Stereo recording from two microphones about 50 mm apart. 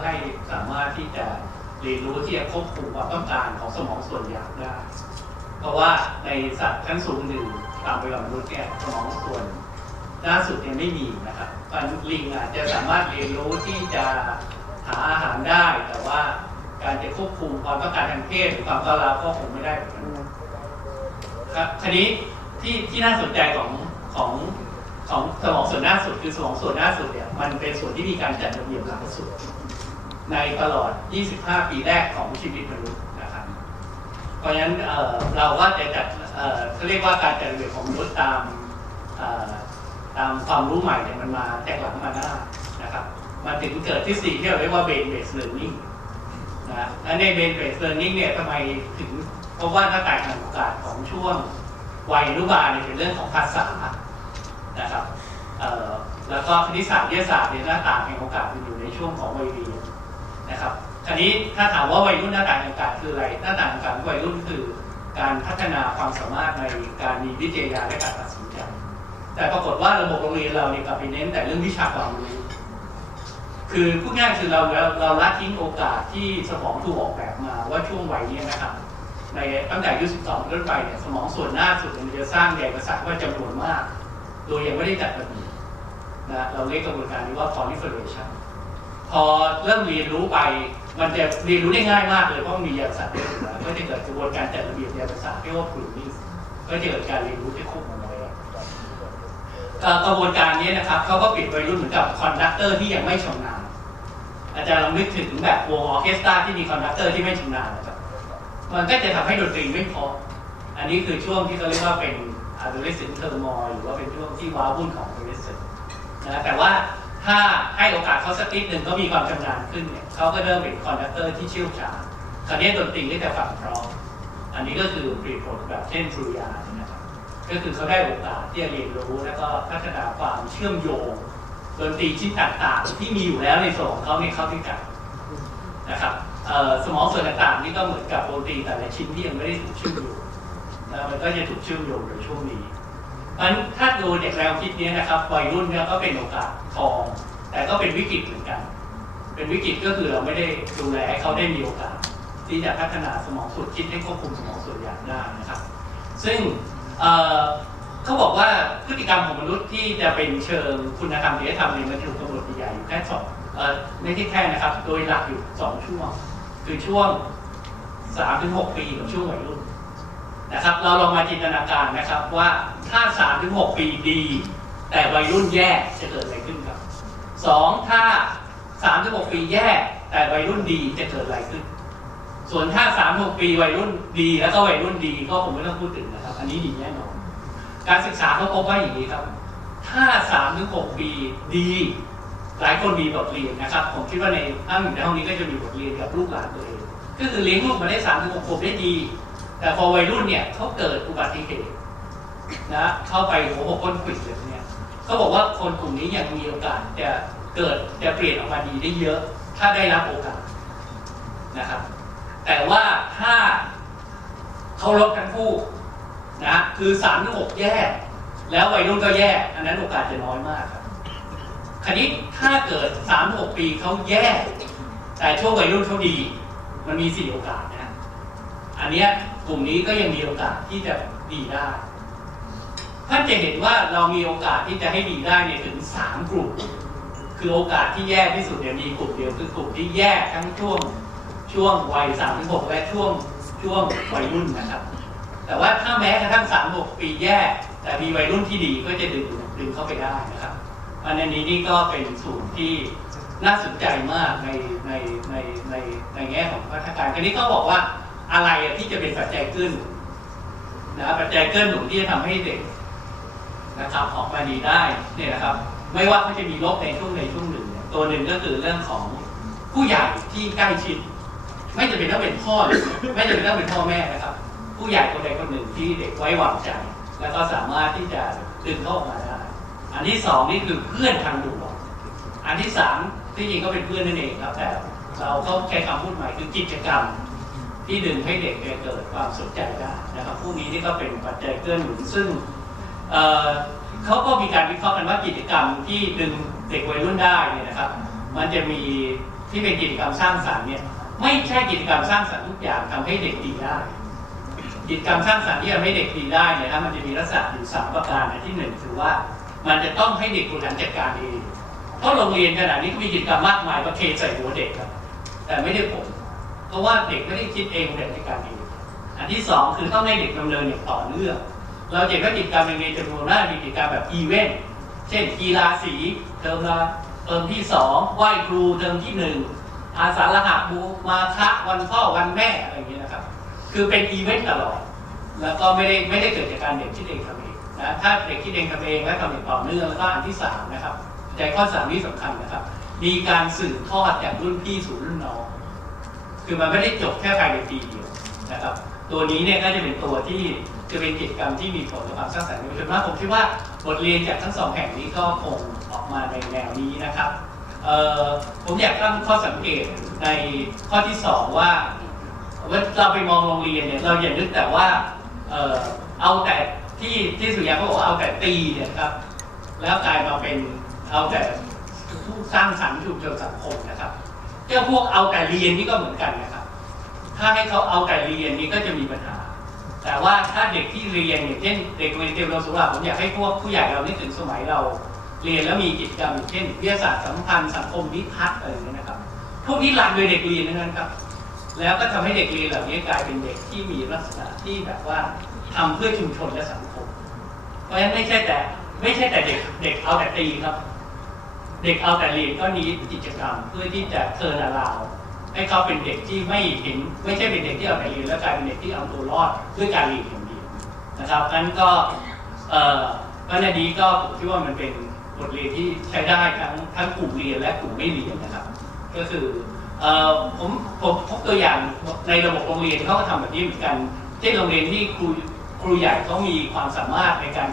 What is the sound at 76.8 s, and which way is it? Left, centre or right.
A man's voice, centre.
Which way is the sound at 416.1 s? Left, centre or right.
Centre.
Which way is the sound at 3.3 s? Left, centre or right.
Right.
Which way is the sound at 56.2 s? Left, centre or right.
Centre.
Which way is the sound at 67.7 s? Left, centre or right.
Right.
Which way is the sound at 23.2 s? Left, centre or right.
Right.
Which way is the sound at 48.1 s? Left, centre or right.
Centre.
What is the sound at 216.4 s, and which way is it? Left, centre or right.
A man's voice, centre.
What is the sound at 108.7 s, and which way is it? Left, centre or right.
A man's voice, centre.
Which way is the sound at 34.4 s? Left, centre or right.
Centre.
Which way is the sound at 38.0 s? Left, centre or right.
Centre.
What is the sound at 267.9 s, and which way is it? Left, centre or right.
A man's voice, right.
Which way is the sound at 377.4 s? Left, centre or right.
Centre.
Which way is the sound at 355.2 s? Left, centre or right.
Right.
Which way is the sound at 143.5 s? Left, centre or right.
Centre.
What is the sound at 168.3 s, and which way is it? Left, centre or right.
A man's voice, centre.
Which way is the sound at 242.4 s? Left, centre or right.
Centre.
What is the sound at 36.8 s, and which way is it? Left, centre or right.
A man's voice, right.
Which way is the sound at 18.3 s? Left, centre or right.
Right.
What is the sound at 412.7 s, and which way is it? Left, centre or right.
A man's voice, centre.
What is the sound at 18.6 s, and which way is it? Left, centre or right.
A man's voice, centre.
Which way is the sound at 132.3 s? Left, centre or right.
Centre.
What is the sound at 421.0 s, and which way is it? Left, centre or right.
A man's voice, centre.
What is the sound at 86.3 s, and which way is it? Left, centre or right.
A man's voice, centre.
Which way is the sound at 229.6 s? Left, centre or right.
Centre.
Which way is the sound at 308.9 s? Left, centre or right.
Centre.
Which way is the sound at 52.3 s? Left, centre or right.
Centre.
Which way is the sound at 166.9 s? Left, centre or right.
Right.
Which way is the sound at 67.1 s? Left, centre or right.
Centre.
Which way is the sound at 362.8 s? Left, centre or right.
Right.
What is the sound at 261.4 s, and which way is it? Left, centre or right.
A man's voice, right.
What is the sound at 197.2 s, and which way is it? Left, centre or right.
Speech, centre.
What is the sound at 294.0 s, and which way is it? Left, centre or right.
A man's voice, right.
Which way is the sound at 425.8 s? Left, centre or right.
Right.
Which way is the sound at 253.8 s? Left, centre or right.
Centre.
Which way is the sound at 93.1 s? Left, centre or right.
Right.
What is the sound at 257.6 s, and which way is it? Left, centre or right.
A man's voice, centre.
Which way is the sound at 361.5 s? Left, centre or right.
Right.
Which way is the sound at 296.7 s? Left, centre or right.
Centre.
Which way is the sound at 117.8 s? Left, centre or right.
Right.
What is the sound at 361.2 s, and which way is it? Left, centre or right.
Speech, right.